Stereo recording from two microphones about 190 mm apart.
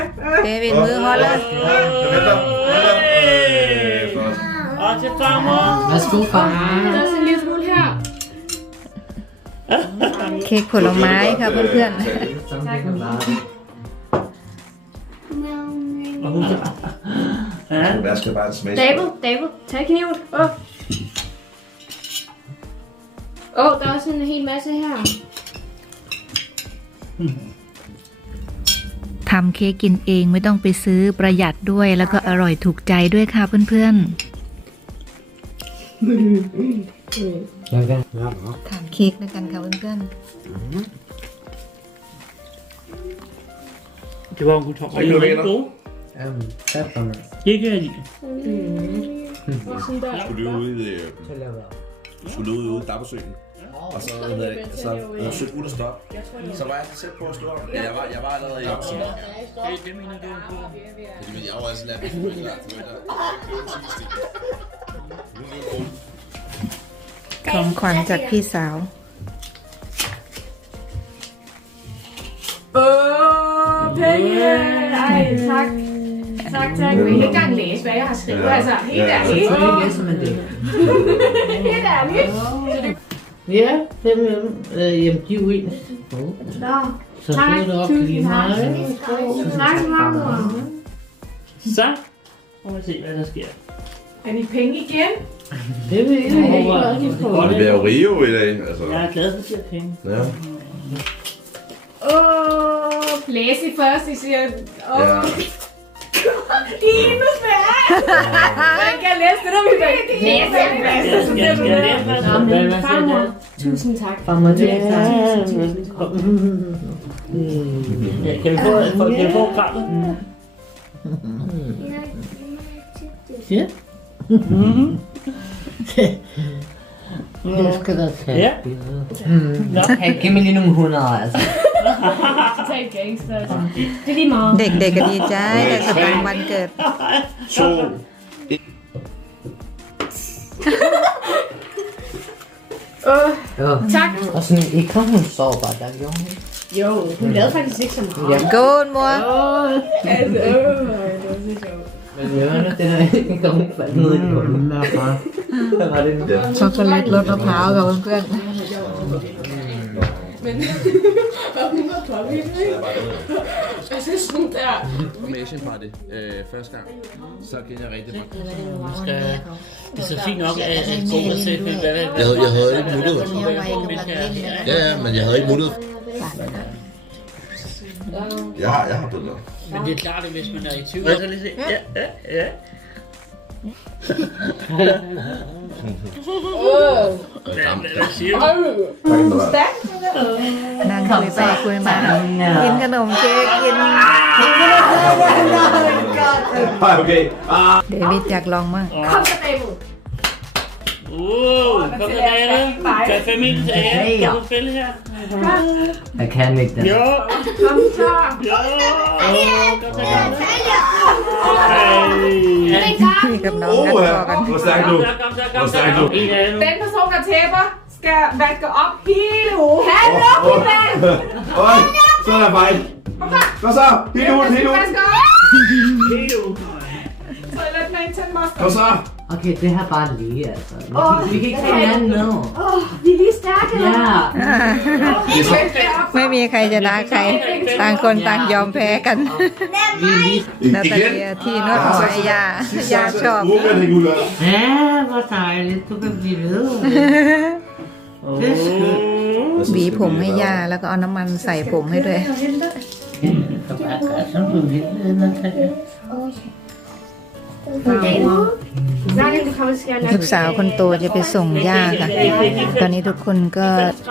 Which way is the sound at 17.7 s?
55° right (ahead or behind).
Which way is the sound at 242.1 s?
Centre (ahead or behind).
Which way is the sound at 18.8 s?
Centre (ahead or behind).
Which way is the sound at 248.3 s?
55° right (ahead or behind).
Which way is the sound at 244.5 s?
10° right (ahead or behind).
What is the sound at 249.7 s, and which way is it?
A woman's voice, centre (ahead or behind).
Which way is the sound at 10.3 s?
10° left (ahead or behind).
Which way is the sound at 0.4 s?
Centre (ahead or behind).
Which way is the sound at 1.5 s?
50° right (ahead or behind).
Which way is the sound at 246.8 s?
Centre (ahead or behind).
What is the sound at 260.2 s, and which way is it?
A woman's voice, 5° left (ahead or behind).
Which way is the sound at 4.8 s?
45° right (ahead or behind).